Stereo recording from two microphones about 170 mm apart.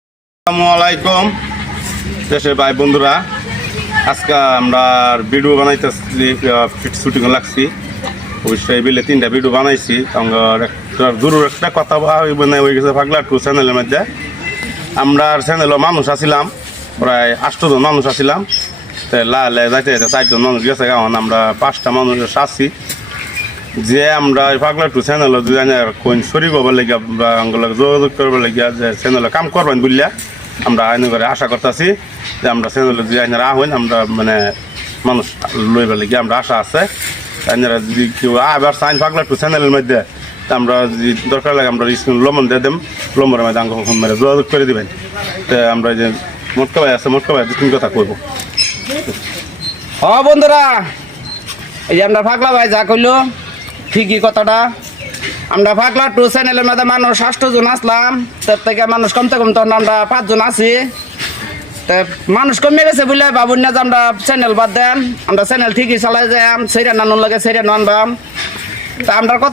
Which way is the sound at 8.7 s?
15° right (ahead or behind).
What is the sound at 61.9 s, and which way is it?
A man's voice, 45° right (ahead or behind).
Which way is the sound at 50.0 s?
40° right (ahead or behind).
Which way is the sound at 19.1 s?
20° right (ahead or behind).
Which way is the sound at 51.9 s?
40° right (ahead or behind).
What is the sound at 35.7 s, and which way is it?
Speech, 15° right (ahead or behind).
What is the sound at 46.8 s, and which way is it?
Speech, 5° right (ahead or behind).